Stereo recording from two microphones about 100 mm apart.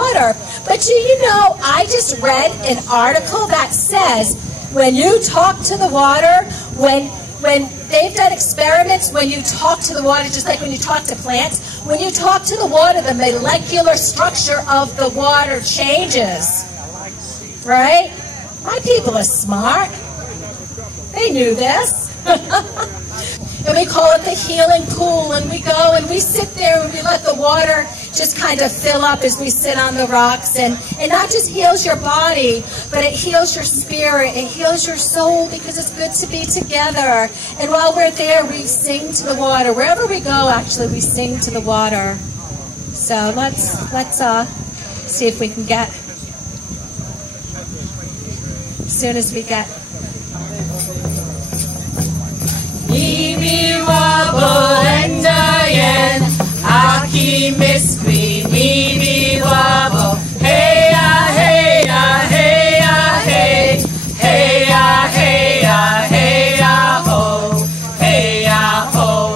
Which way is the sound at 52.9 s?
5° left (ahead or behind).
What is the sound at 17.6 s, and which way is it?
A woman's voice, 25° left (ahead or behind).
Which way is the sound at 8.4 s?
30° left (ahead or behind).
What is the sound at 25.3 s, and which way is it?
Music, 25° left (ahead or behind).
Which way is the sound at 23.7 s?
20° left (ahead or behind).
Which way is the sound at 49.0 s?
25° left (ahead or behind).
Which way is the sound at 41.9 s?
45° left (ahead or behind).